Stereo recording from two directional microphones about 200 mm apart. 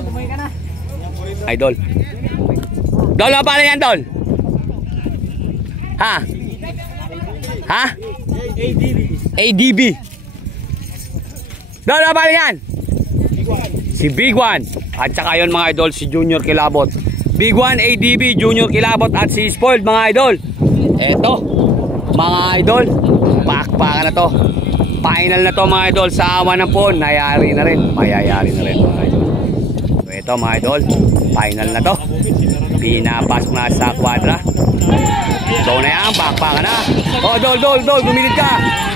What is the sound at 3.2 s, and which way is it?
Speech, 5° left (ahead or behind).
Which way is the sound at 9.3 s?
20° right (ahead or behind).